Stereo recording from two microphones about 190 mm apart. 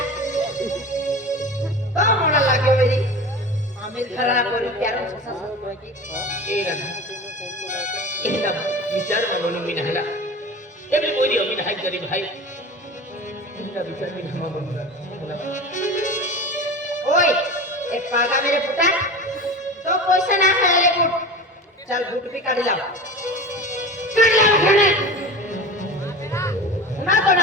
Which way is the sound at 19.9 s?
40° left (ahead or behind).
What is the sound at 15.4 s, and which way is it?
Music, 40° left (ahead or behind).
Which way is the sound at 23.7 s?
40° left (ahead or behind).